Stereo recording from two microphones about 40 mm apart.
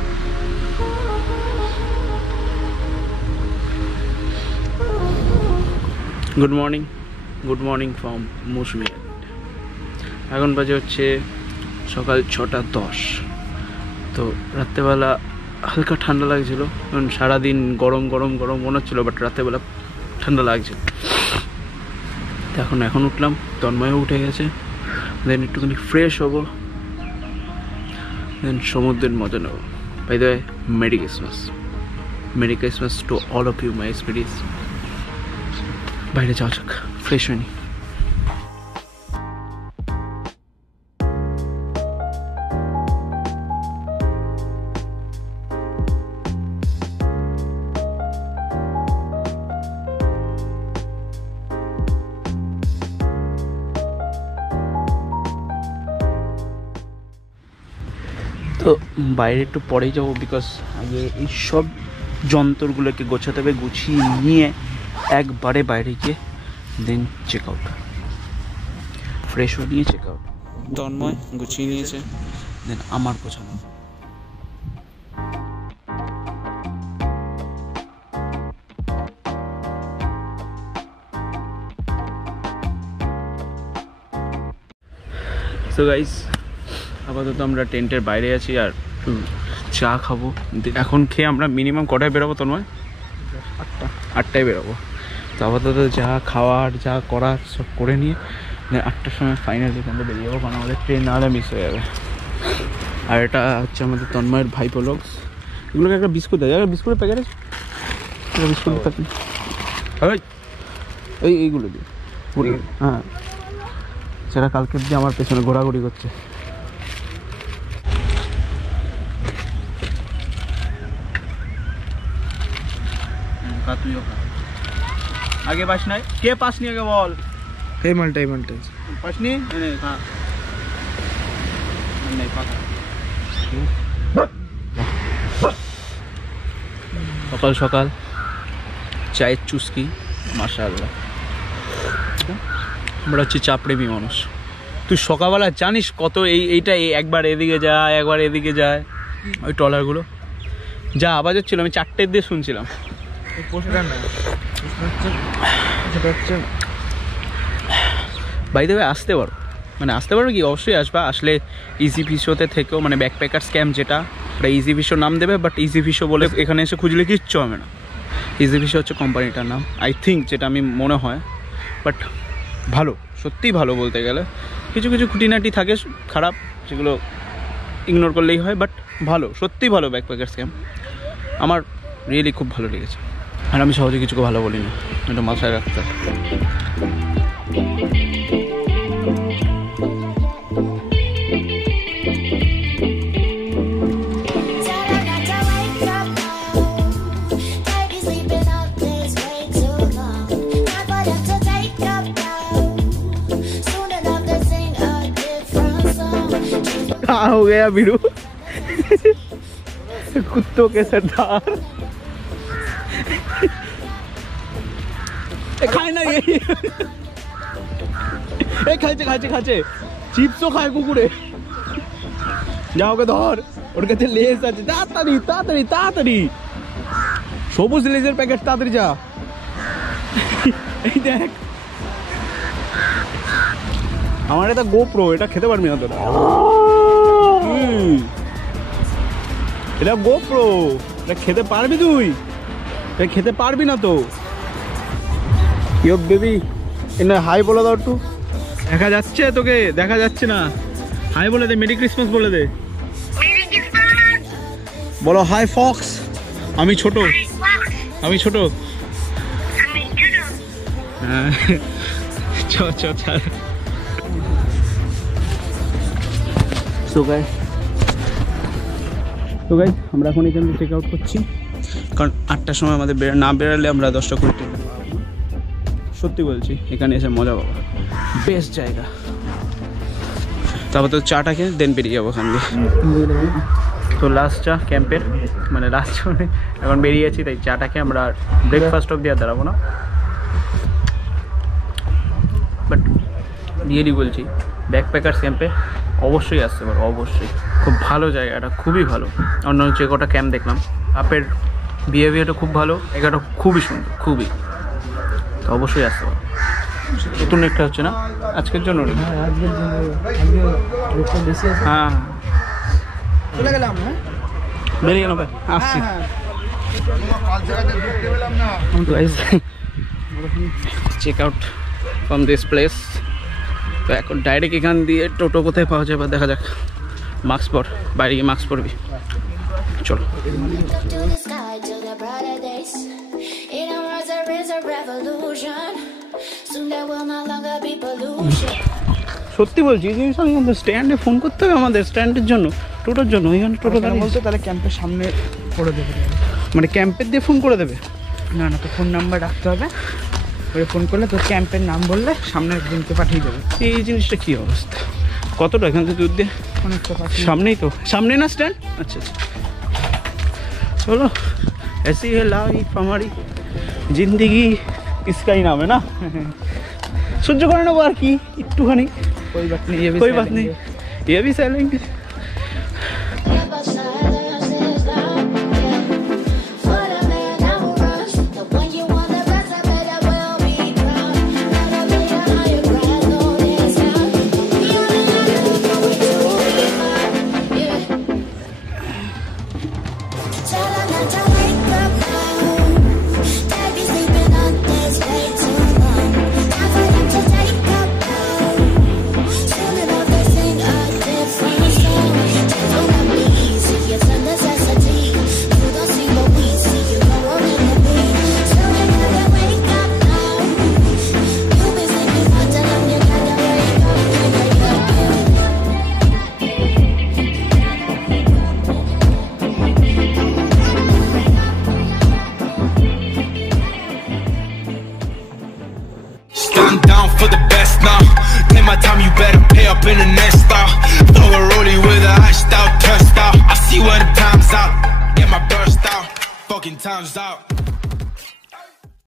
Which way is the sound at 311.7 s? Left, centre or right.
Left.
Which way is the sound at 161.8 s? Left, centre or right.
Left.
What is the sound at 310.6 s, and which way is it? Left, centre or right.
Speech, left.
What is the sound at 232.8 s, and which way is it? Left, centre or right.
Crow, centre.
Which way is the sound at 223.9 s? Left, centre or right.
Left.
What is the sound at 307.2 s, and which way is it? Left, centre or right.
Speech, left.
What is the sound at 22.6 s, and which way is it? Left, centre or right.
Speech, left.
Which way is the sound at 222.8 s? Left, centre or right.
Left.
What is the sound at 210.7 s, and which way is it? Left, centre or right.
Speech, centre.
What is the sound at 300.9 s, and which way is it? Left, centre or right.
Speech, left.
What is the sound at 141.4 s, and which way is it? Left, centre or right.
Crow, centre.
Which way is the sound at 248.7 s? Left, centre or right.
Left.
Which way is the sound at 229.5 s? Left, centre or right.
Left.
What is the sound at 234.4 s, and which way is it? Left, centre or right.
Speech, left.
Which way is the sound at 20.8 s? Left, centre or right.
Left.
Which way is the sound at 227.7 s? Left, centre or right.
Left.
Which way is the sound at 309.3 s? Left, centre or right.
Left.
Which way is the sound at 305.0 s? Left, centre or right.
Centre.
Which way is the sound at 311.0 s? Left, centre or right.
Centre.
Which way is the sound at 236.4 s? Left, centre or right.
Left.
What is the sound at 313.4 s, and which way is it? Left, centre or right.
A man's voice, left.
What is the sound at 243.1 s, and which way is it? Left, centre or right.
Speech, left.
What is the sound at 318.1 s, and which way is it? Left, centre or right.
Speech, left.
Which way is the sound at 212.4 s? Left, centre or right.
Centre.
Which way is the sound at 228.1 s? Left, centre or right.
Left.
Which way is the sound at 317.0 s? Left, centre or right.
Left.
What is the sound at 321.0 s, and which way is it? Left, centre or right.
Speech, centre.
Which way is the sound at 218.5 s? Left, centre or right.
Left.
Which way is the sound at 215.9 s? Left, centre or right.
Left.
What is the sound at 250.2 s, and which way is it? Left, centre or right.
Speech, left.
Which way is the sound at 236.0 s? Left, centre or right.
Left.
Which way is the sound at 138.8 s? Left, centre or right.
Centre.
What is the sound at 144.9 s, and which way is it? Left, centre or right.
Speech, centre.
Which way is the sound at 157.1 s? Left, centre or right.
Left.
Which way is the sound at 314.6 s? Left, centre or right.
Centre.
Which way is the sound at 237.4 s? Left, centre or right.
Left.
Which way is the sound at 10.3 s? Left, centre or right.
Left.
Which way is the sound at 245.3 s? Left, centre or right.
Centre.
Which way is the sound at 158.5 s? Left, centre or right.
Left.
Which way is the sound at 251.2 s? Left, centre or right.
Left.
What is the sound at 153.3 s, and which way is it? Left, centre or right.
Speech, left.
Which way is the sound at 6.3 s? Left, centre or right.
Centre.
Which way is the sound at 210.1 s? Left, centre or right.
Centre.